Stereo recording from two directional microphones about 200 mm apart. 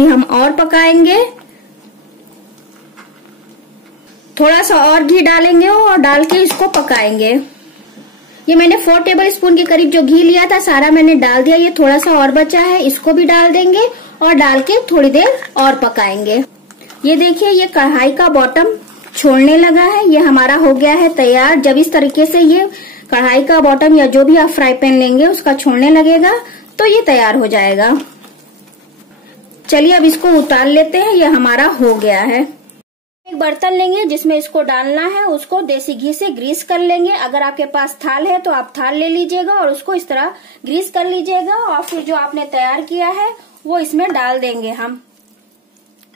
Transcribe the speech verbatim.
हम और पकाएंगे, थोड़ा सा और घी डालेंगे और डाल के इसको पकाएंगे। ये मैंने फोर टेबल स्पून के करीब जो घी लिया था सारा मैंने डाल दिया। ये थोड़ा सा और बचा है, इसको भी डाल देंगे और डाल के थोड़ी देर और पकाएंगे। ये देखिए ये कढ़ाई का बॉटम छोड़ने लगा है, ये हमारा हो गया है तैयार। जब इस तरीके से ये कढ़ाई का बॉटम या जो भी आप फ्राई पैन लेंगे उसका छोड़ने लगेगा तो ये तैयार हो जाएगा। चलिए अब इसको उतार लेते हैं, ये हमारा हो गया है। एक बर्तन लेंगे जिसमें इसको डालना है, उसको देसी घी से ग्रीस कर लेंगे। अगर आपके पास थाल है तो आप थाल ले लीजिएगा और उसको इस तरह ग्रीस कर लीजिएगा और फिर जो आपने तैयार किया है वो इसमें डाल देंगे हम।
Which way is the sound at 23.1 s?
45° left (ahead or behind).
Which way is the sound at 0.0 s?
50° left (ahead or behind).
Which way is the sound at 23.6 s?
45° left (ahead or behind).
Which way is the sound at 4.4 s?
50° left (ahead or behind).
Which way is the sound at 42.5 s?
55° right (ahead or behind).